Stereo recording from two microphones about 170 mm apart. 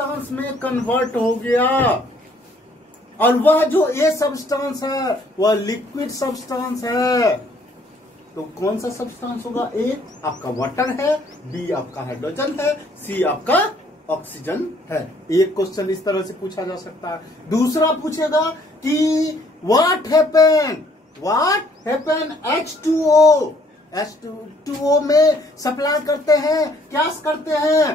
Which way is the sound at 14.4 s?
15° left (ahead or behind).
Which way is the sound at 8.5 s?
15° left (ahead or behind).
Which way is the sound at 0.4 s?
10° left (ahead or behind).